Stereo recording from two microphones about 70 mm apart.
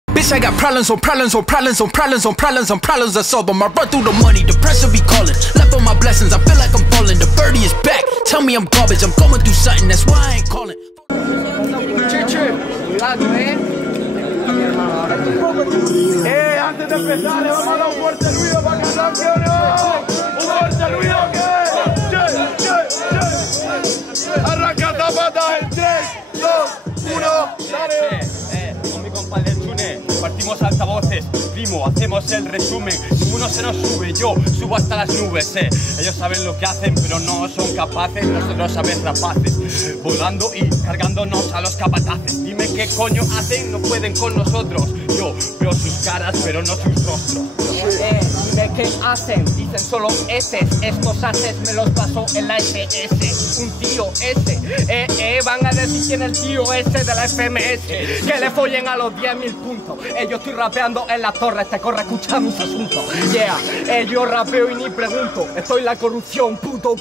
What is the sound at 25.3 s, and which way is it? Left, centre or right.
Music, left.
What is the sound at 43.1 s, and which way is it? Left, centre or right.
Speech, centre.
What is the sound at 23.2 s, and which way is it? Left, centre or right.
Music, left.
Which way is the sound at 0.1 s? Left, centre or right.
Centre.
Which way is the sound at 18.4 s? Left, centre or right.
Left.